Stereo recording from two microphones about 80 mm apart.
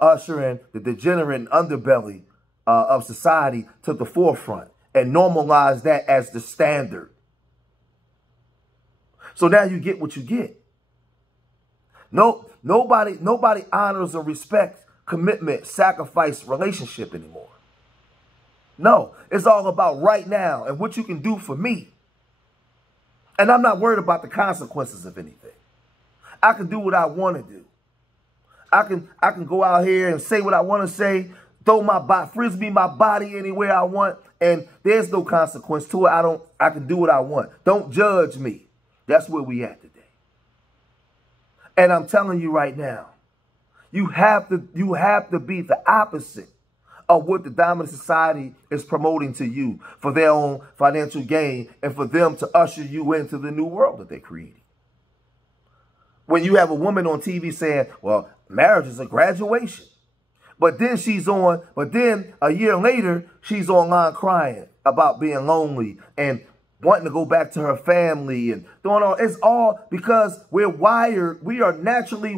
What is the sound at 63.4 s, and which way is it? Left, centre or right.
Speech, centre.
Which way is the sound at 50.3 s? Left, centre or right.
Right.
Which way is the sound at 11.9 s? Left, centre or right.
Right.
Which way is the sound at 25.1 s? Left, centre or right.
Right.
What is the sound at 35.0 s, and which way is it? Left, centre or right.
A man's voice, right.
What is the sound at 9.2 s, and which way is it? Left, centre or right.
A man's voice, centre.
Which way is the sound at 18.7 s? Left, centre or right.
Right.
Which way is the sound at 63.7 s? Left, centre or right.
Right.